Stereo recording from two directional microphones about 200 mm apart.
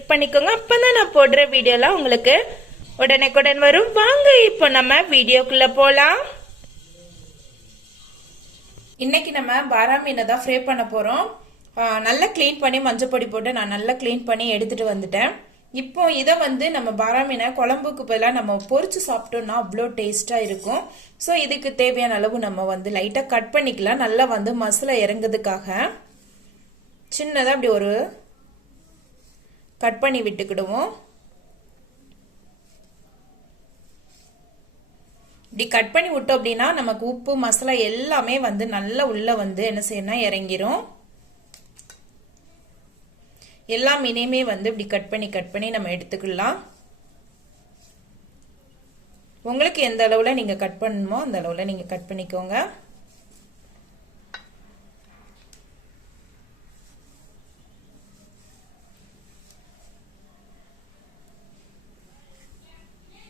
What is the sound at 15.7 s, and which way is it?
A woman's voice, 45° right (ahead or behind).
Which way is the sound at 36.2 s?
35° right (ahead or behind).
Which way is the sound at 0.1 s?
10° right (ahead or behind).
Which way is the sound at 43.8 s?
40° right (ahead or behind).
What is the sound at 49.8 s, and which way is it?
A woman's voice, 40° right (ahead or behind).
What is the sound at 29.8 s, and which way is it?
A woman's voice, 35° right (ahead or behind).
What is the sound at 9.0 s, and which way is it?
A woman's voice, 40° right (ahead or behind).